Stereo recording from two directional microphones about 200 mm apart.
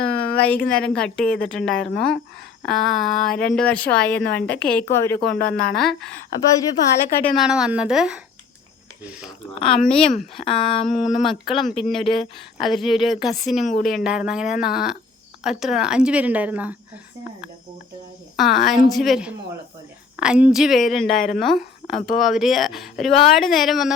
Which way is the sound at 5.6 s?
Centre (ahead or behind).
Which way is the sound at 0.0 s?
5° left (ahead or behind).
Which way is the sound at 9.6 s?
30° left (ahead or behind).